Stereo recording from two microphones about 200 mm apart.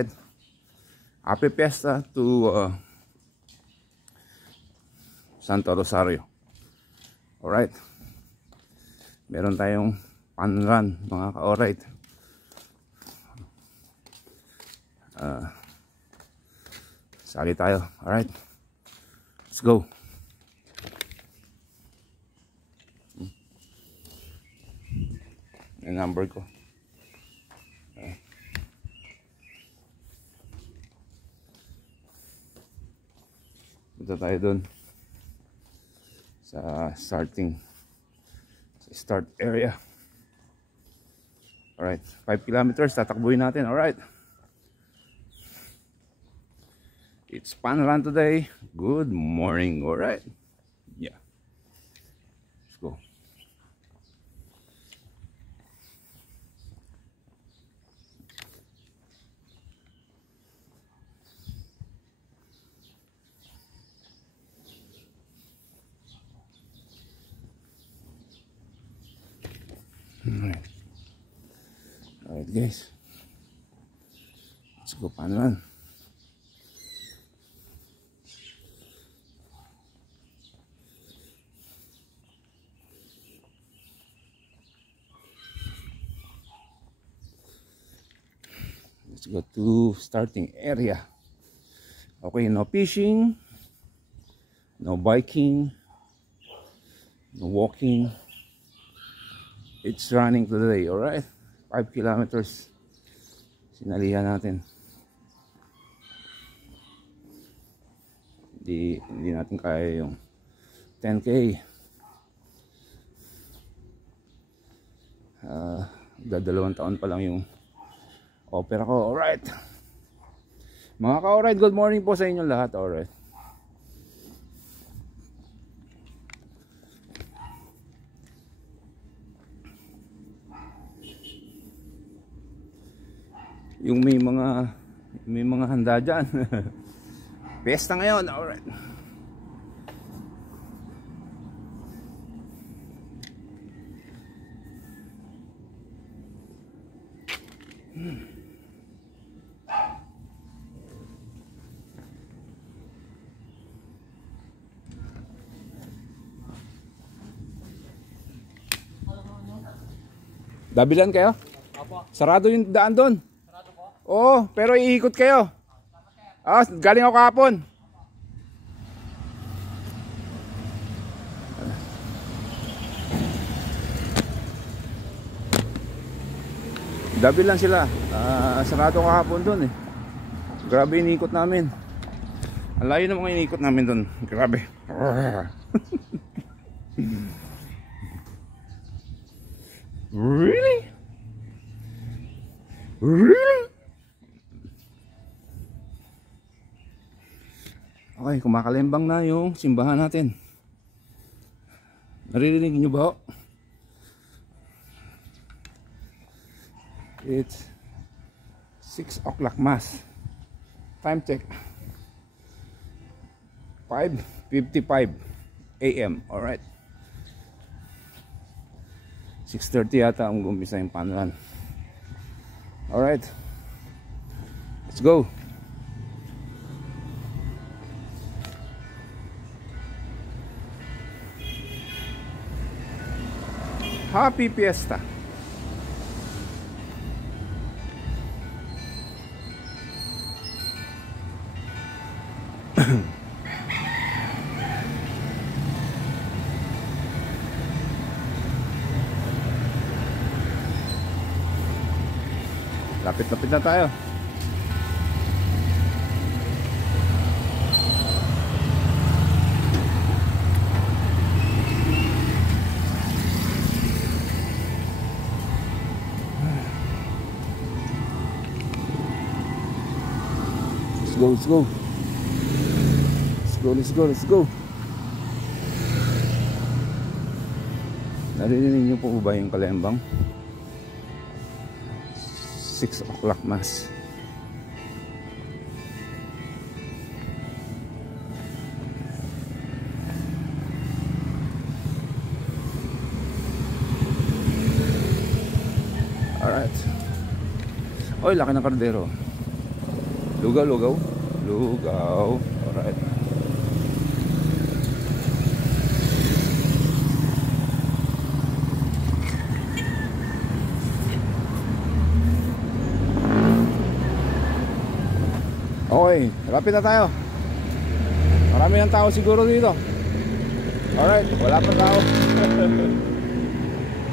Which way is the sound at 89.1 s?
20° right (ahead or behind).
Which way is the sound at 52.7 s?
10° left (ahead or behind).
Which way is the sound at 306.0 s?
60° right (ahead or behind).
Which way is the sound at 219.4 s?
10° right (ahead or behind).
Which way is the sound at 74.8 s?
20° left (ahead or behind).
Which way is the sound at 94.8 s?
20° right (ahead or behind).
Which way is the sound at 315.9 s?
25° left (ahead or behind).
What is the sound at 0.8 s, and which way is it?
Speech, 15° left (ahead or behind).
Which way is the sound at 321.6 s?
60° right (ahead or behind).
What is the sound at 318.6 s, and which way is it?
Speech, 25° left (ahead or behind).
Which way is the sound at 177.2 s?
15° right (ahead or behind).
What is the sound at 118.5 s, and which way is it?
Speech, 20° right (ahead or behind).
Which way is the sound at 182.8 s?
Centre (ahead or behind).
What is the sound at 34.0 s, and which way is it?
Speech, 15° left (ahead or behind).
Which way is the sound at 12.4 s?
35° right (ahead or behind).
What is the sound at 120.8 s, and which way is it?
A man's voice, 25° right (ahead or behind).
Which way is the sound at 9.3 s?
15° left (ahead or behind).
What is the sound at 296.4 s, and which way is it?
Music, 25° left (ahead or behind).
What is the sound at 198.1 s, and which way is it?
Speech, 15° left (ahead or behind).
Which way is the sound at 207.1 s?
15° right (ahead or behind).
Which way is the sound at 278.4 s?
15° left (ahead or behind).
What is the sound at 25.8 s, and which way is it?
Speech, centre (ahead or behind).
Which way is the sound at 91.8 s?
15° right (ahead or behind).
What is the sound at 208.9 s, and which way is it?
Speech, 15° right (ahead or behind).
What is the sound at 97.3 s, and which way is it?
Speech, 25° right (ahead or behind).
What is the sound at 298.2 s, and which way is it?
Speech, 5° right (ahead or behind).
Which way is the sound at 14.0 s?
45° right (ahead or behind).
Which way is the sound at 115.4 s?
20° right (ahead or behind).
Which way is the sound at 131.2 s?
45° left (ahead or behind).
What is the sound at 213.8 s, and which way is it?
Speech, 15° right (ahead or behind).